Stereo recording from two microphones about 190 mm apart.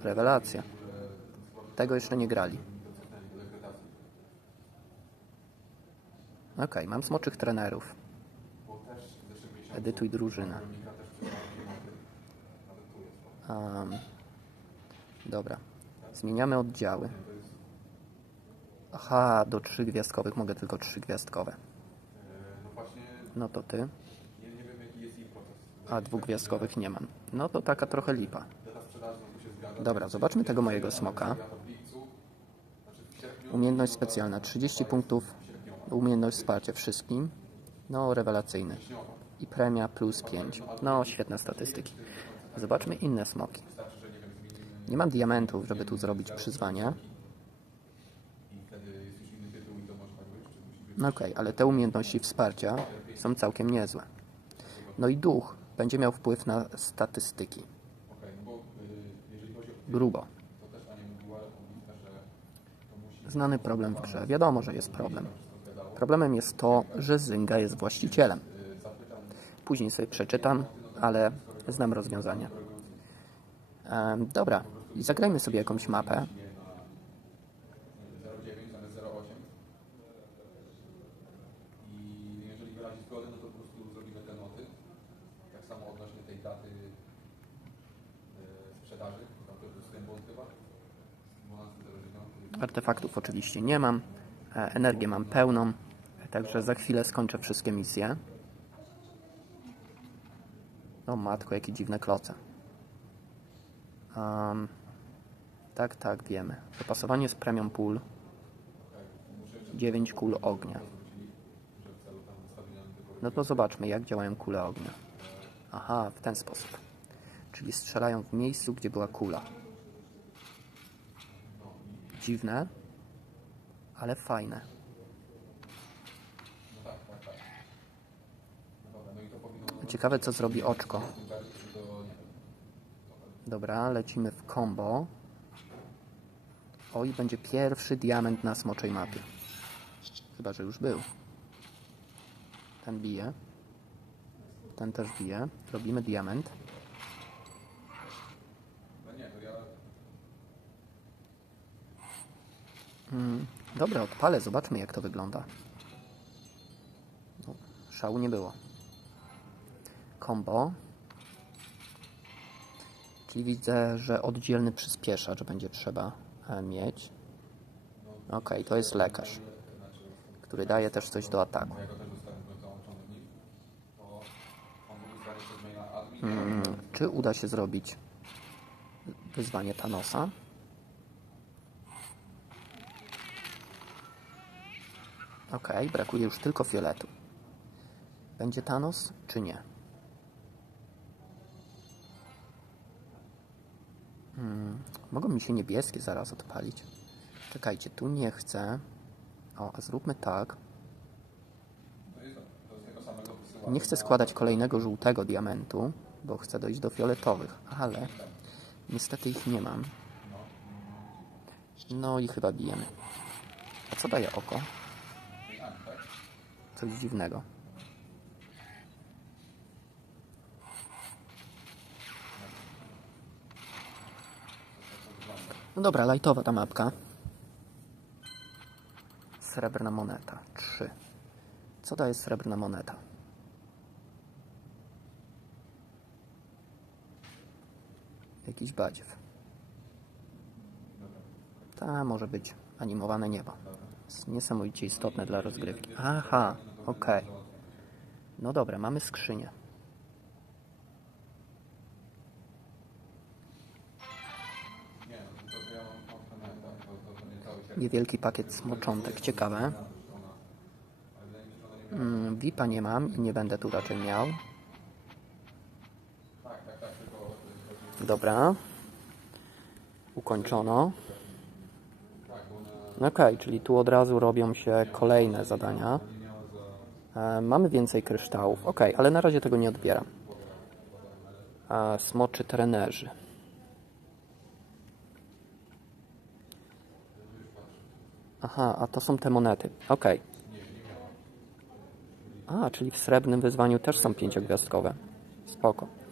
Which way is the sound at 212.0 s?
20° right (ahead or behind).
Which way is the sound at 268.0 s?
15° right (ahead or behind).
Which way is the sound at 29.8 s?
20° right (ahead or behind).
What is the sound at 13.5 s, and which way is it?
Speech, 20° right (ahead or behind).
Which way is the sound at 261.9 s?
5° right (ahead or behind).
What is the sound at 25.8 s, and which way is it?
Speech, 5° right (ahead or behind).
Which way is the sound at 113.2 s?
10° right (ahead or behind).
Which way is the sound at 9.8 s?
10° right (ahead or behind).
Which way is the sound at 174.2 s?
Centre (ahead or behind).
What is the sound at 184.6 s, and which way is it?
Vehicle, centre (ahead or behind).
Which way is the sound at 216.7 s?
15° right (ahead or behind).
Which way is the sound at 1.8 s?
15° right (ahead or behind).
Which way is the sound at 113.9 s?
10° right (ahead or behind).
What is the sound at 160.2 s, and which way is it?
Speech, 10° right (ahead or behind).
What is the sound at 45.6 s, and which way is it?
Speech, 15° right (ahead or behind).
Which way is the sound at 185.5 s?
15° right (ahead or behind).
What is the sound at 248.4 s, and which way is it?
Speech, 10° right (ahead or behind).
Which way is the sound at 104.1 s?
15° right (ahead or behind).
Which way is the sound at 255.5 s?
Centre (ahead or behind).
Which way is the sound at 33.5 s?
20° right (ahead or behind).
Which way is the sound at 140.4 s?
15° right (ahead or behind).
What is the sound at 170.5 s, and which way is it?
Speech, 20° right (ahead or behind).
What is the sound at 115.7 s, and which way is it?
Speech, 15° right (ahead or behind).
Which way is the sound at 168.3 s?
20° right (ahead or behind).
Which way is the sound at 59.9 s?
5° right (ahead or behind).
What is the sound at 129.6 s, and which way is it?
Speech, 15° right (ahead or behind).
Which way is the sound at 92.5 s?
5° right (ahead or behind).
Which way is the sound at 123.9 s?
15° right (ahead or behind).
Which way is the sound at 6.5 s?
15° right (ahead or behind).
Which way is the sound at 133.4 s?
15° right (ahead or behind).